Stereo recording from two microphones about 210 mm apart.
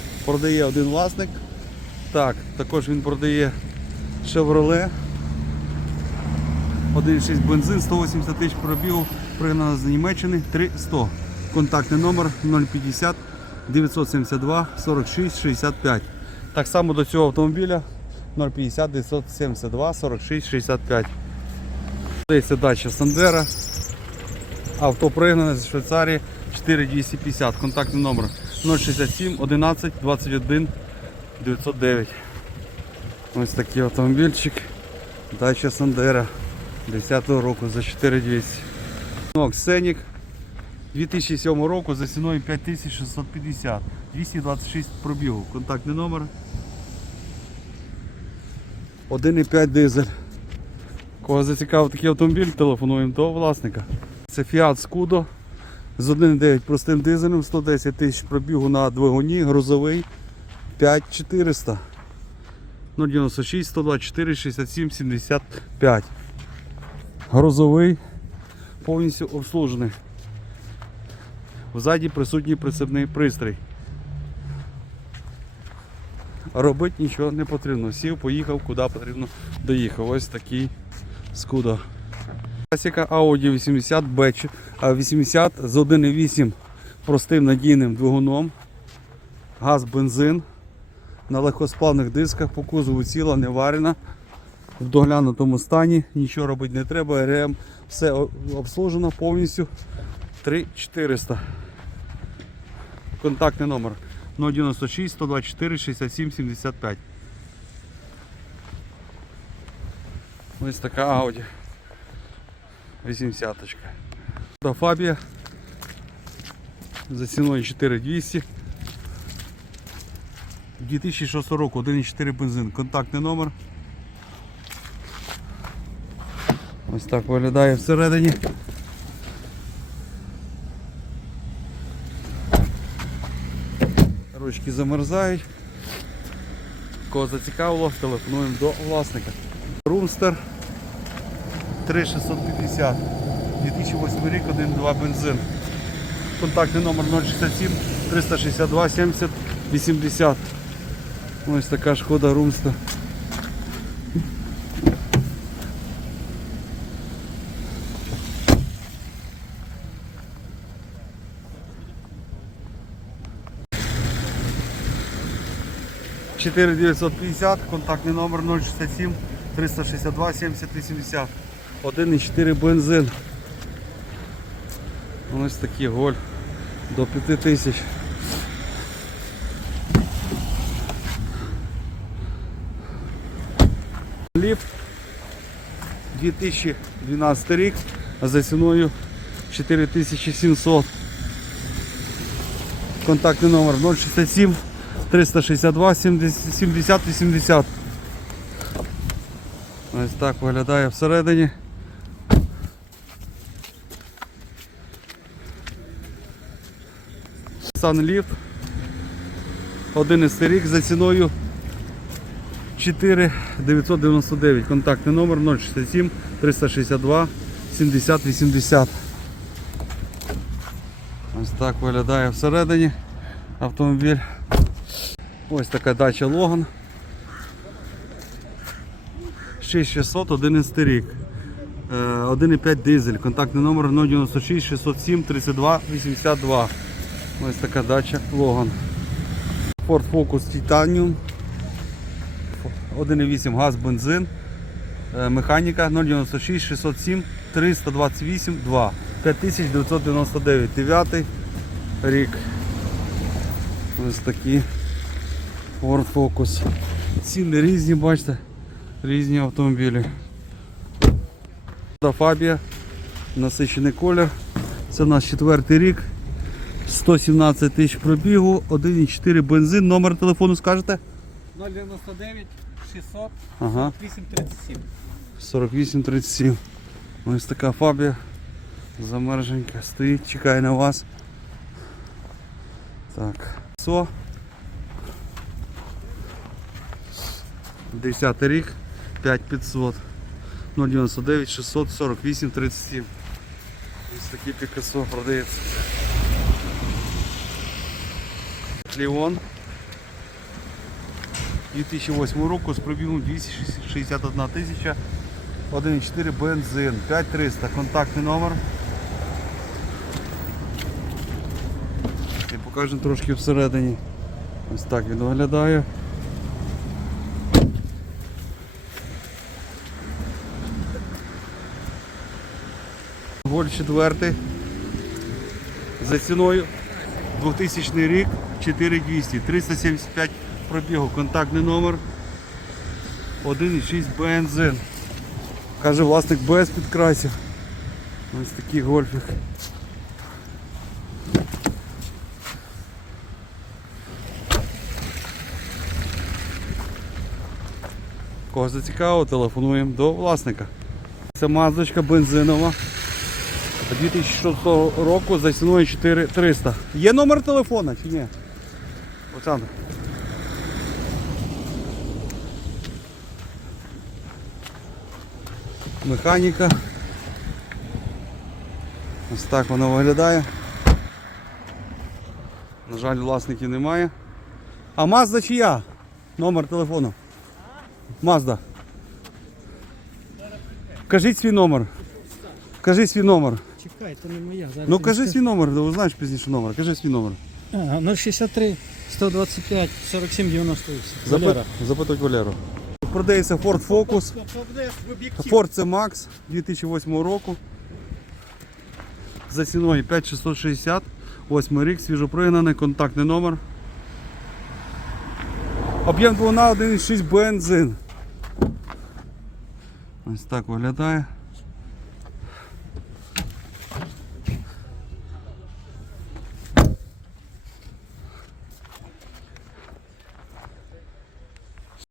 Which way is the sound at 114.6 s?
5° left (ahead or behind).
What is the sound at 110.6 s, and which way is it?
Speech, 10° left (ahead or behind).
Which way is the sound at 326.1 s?
5° left (ahead or behind).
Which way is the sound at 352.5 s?
50° right (ahead or behind).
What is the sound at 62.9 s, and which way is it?
Speech, centre (ahead or behind).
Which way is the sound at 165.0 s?
60° left (ahead or behind).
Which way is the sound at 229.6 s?
10° left (ahead or behind).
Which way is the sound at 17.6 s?
15° left (ahead or behind).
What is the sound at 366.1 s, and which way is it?
Speech, 20° left (ahead or behind).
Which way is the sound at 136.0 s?
65° right (ahead or behind).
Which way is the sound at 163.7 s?
60° left (ahead or behind).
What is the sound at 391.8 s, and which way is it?
Speech, 20° left (ahead or behind).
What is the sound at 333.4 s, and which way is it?
Speech, 5° right (ahead or behind).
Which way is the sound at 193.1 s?
15° left (ahead or behind).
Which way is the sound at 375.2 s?
10° left (ahead or behind).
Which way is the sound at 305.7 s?
15° right (ahead or behind).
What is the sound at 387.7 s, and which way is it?
Speech, 40° right (ahead or behind).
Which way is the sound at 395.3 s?
15° left (ahead or behind).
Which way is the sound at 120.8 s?
10° left (ahead or behind).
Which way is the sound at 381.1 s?
10° left (ahead or behind).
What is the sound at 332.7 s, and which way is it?
Vehicle, 60° left (ahead or behind).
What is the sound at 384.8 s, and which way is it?
Speech, 15° left (ahead or behind).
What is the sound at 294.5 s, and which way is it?
Speech, 10° left (ahead or behind).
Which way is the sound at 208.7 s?
60° left (ahead or behind).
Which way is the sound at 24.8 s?
10° left (ahead or behind).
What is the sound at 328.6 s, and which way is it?
Speech, centre (ahead or behind).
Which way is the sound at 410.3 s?
5° left (ahead or behind).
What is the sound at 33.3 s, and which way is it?
Speech, 10° left (ahead or behind).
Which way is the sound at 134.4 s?
5° left (ahead or behind).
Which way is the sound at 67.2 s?
5° left (ahead or behind).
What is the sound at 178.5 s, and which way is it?
Vehicle, 65° right (ahead or behind).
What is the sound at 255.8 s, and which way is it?
Speech, 15° left (ahead or behind).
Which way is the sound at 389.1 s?
15° right (ahead or behind).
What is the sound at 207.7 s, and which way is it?
Speech, 5° left (ahead or behind).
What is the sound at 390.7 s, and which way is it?
Speech, 60° left (ahead or behind).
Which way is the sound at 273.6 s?
20° left (ahead or behind).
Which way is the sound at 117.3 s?
5° left (ahead or behind).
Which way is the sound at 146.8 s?
5° left (ahead or behind).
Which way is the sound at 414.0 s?
25° left (ahead or behind).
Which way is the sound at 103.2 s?
10° left (ahead or behind).